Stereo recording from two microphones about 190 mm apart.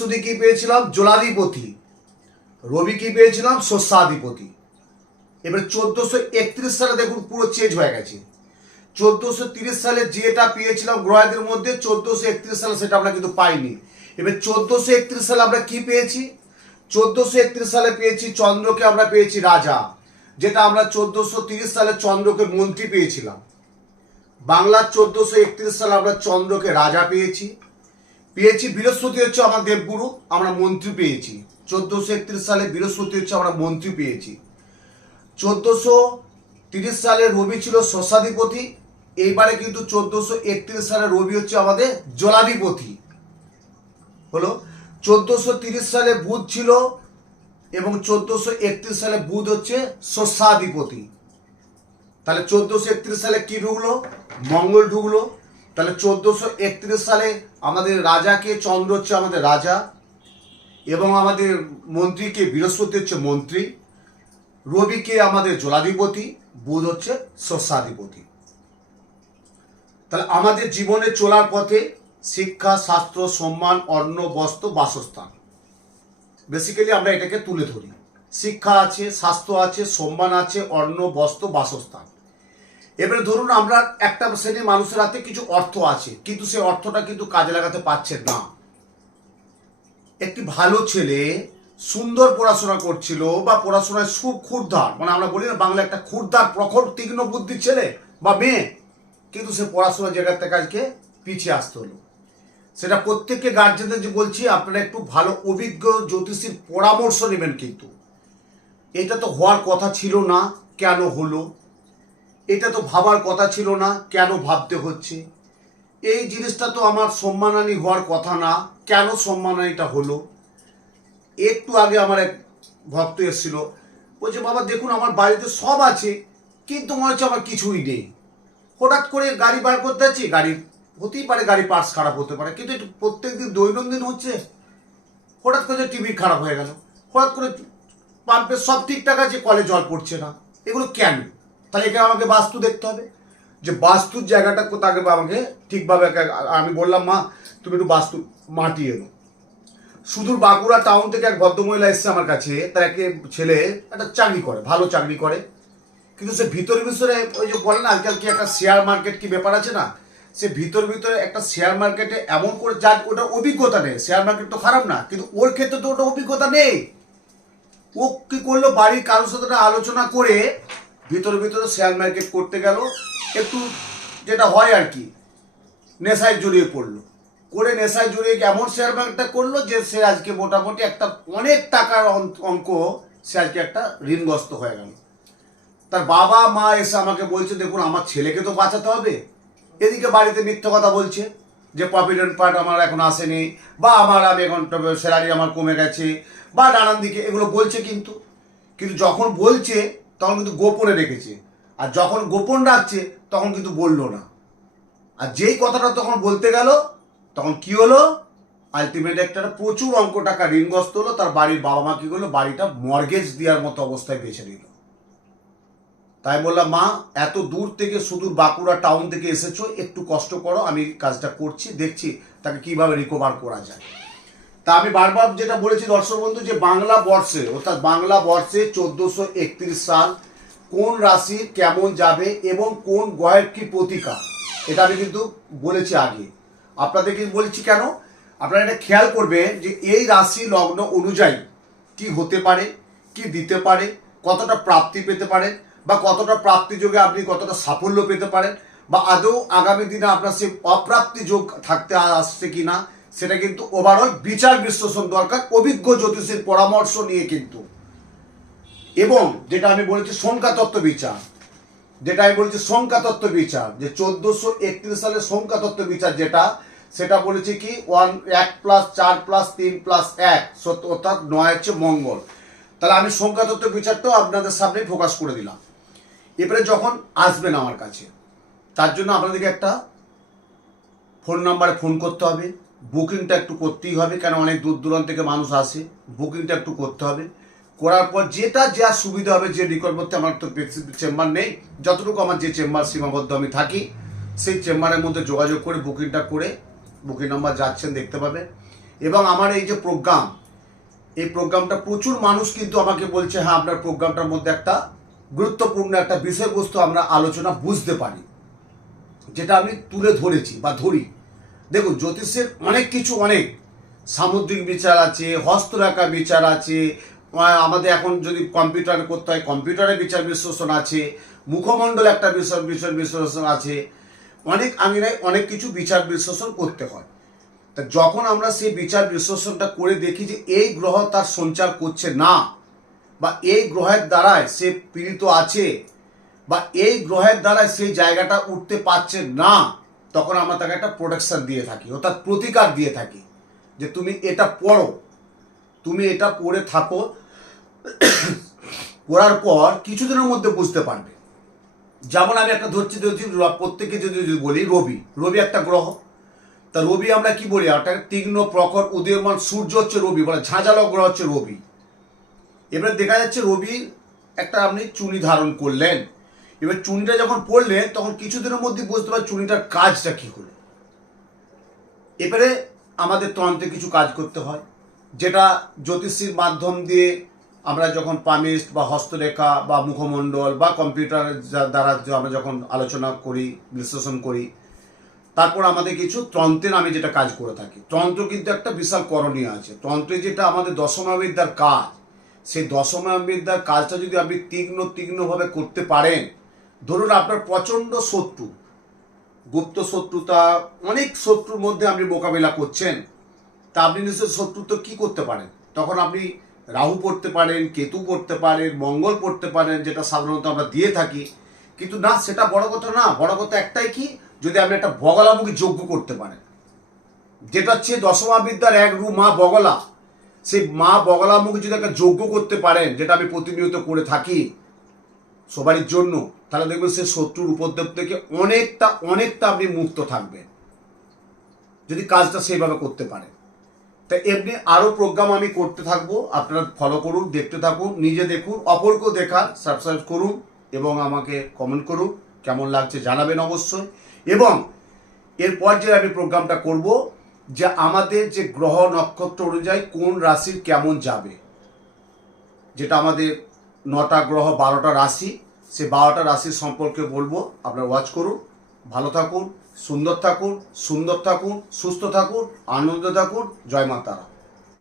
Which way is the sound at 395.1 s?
10° right (ahead or behind).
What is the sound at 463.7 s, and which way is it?
A man's voice, 10° right (ahead or behind).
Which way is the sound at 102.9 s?
5° right (ahead or behind).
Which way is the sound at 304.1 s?
10° right (ahead or behind).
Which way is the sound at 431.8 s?
10° right (ahead or behind).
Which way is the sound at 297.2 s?
10° right (ahead or behind).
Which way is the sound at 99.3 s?
10° right (ahead or behind).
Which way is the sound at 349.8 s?
10° right (ahead or behind).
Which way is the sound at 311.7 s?
15° right (ahead or behind).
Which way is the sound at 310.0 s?
15° right (ahead or behind).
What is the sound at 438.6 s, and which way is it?
A man's voice, 10° right (ahead or behind).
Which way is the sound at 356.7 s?
10° right (ahead or behind).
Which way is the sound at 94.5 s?
10° right (ahead or behind).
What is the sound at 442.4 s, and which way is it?
A man's voice, 10° right (ahead or behind).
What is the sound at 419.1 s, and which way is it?
A man's voice, 10° right (ahead or behind).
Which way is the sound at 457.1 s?
10° right (ahead or behind).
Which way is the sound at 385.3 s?
10° right (ahead or behind).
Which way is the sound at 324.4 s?
10° right (ahead or behind).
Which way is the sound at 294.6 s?
10° right (ahead or behind).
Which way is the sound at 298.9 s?
10° right (ahead or behind).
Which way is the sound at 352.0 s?
10° right (ahead or behind).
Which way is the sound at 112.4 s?
15° right (ahead or behind).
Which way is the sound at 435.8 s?
15° right (ahead or behind).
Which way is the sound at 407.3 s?
10° right (ahead or behind).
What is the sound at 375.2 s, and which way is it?
Speech, 15° right (ahead or behind).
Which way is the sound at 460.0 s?
10° right (ahead or behind).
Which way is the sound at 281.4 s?
10° right (ahead or behind).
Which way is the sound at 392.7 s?
10° right (ahead or behind).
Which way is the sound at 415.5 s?
10° right (ahead or behind).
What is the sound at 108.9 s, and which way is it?
Speech, 10° right (ahead or behind).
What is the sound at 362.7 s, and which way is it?
Speech, 10° right (ahead or behind).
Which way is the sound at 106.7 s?
5° right (ahead or behind).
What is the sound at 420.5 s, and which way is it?
A man's voice, 10° right (ahead or behind).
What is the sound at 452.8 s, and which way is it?
A man's voice, 10° right (ahead or behind).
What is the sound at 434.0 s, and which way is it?
A man's voice, 10° right (ahead or behind).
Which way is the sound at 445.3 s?
10° right (ahead or behind).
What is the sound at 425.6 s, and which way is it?
A man's voice, 10° right (ahead or behind).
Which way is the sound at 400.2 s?
15° right (ahead or behind).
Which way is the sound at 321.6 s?
10° right (ahead or behind).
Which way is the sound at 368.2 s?
10° right (ahead or behind).